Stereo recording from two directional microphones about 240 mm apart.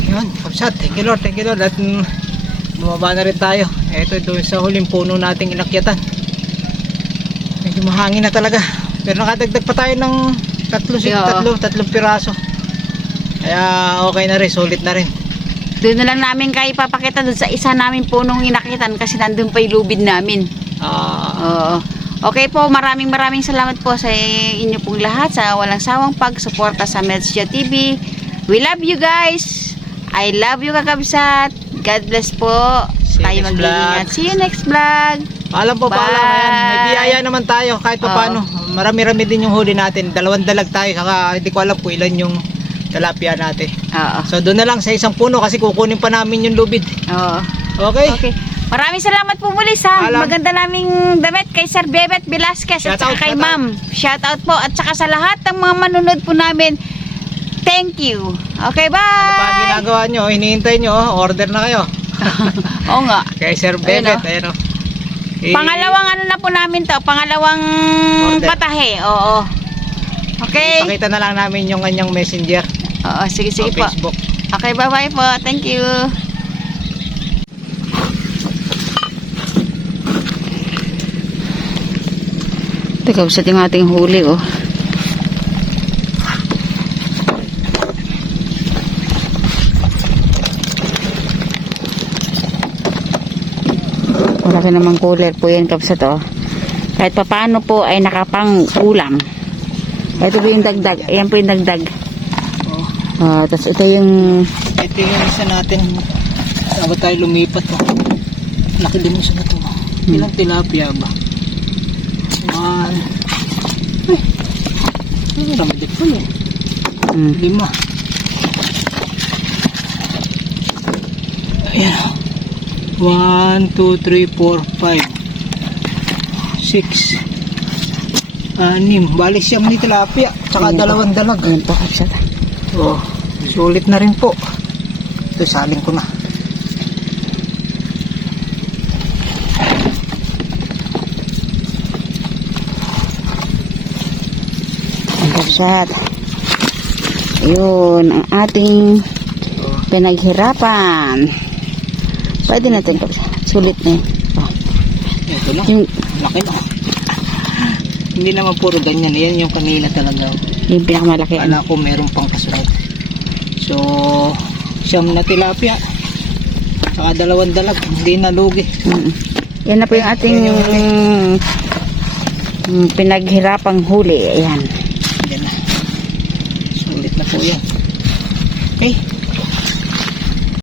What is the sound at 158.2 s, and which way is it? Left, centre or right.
Speech, left.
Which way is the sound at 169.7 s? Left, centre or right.
Centre.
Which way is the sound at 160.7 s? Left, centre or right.
Right.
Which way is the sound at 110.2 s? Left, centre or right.
Centre.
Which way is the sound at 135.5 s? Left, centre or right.
Centre.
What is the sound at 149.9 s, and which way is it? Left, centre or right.
Speech, centre.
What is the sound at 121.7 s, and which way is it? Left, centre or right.
Vehicle, left.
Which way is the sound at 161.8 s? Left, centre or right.
Left.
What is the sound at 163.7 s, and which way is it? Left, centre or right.
Speech, left.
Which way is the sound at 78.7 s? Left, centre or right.
Centre.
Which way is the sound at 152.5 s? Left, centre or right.
Centre.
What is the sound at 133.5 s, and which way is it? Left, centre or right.
Speech, centre.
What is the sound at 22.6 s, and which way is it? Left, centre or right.
Speech, centre.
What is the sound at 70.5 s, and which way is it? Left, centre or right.
Speech, centre.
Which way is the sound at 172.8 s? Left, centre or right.
Centre.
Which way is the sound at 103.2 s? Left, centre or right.
Centre.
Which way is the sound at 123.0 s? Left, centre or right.
Left.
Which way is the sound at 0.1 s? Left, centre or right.
Centre.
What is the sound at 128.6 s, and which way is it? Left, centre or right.
Speech, left.